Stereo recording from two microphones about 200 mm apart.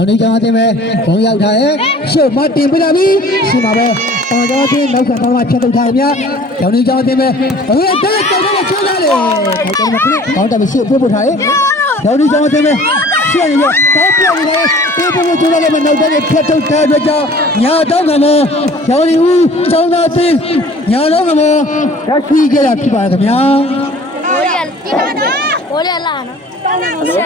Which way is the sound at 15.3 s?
40° left (ahead or behind).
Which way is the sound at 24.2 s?
40° right (ahead or behind).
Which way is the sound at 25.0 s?
50° right (ahead or behind).